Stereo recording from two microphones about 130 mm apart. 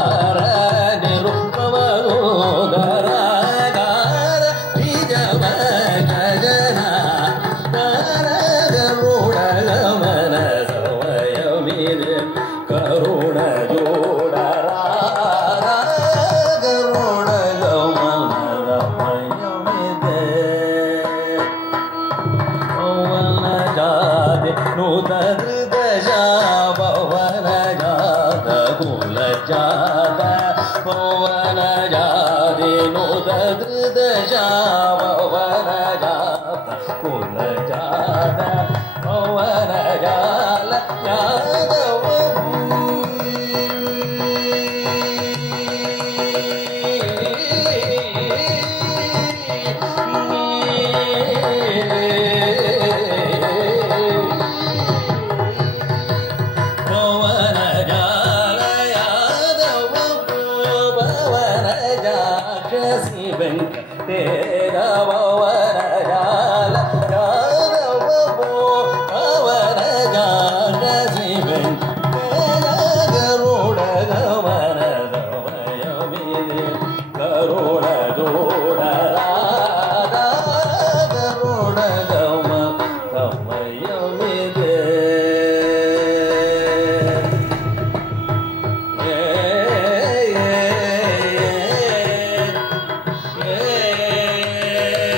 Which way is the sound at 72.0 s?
30° left (ahead or behind).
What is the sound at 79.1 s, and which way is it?
Carnatic music, 30° right (ahead or behind).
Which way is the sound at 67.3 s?
5° right (ahead or behind).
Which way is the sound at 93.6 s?
70° right (ahead or behind).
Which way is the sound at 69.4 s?
30° left (ahead or behind).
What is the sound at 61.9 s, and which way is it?
Carnatic music, centre (ahead or behind).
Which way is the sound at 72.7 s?
5° right (ahead or behind).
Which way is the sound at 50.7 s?
5° right (ahead or behind).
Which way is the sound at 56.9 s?
10° left (ahead or behind).